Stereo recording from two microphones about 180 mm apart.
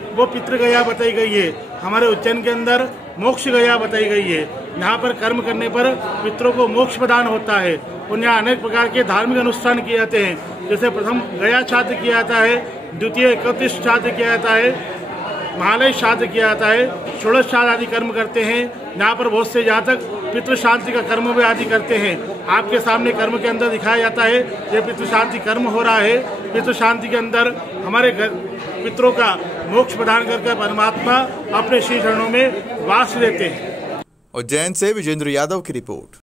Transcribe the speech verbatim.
वो पितृ गया बताई गई है। हमारे उज्जैन के अंदर मोक्ष गया बताई गई है। यहाँ पर कर्म करने पर पितरों को मोक्ष प्रदान होता है। और यहाँ अनेक प्रकार के धार्मिक अनुष्ठान किए जाते हैं। जैसे प्रथम गया श्राद्ध किया जाता है, द्वितीय इकतीस श्राद्ध किया जाता है, महालय श्राद्ध किया जाता है, षोडश श्राद्ध आदि कर्म करते हैं। यहाँ पर बहुत से जातक पितृ शांति का कर्म भी आदि करते हैं। आपके सामने कर्म के अंदर दिखाया जाता है ये पितृ शांति कर्म हो रहा है। पितृ शांति के अंदर हमारे पितरों का मोक्ष प्रदान करके परमात्मा अपने श्री चरणों में वास देते हैं। उज्जैन से विजेंद्र यादव की रिपोर्ट।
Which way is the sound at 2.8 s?
10° left (ahead or behind).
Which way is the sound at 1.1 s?
15° left (ahead or behind).